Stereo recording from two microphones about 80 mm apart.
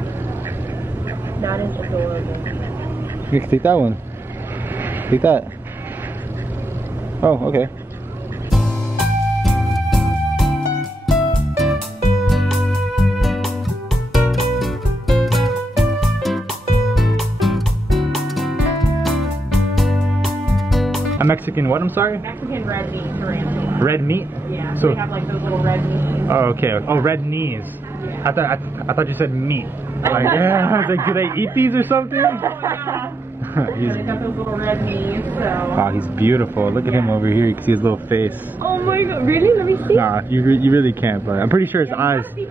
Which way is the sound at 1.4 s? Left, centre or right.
Right.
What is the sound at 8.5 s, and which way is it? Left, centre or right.
Music, centre.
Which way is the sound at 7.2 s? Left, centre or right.
Right.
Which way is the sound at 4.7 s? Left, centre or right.
Right.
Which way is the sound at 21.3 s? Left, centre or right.
Right.